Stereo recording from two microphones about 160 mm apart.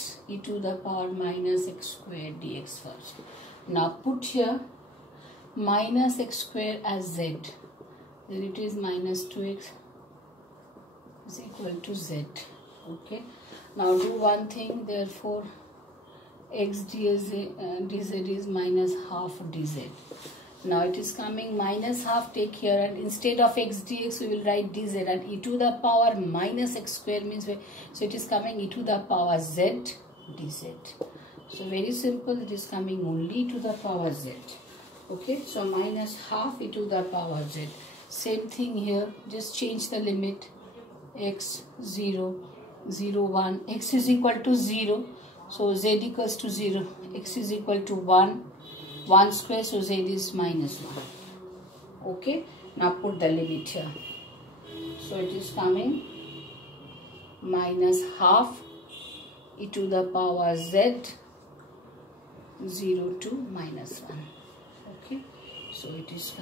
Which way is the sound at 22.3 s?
55° left (ahead or behind).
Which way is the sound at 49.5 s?
45° left (ahead or behind).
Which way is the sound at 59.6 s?
55° left (ahead or behind).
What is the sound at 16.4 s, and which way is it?
A woman's voice, 50° left (ahead or behind).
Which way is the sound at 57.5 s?
60° left (ahead or behind).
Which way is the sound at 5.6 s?
50° left (ahead or behind).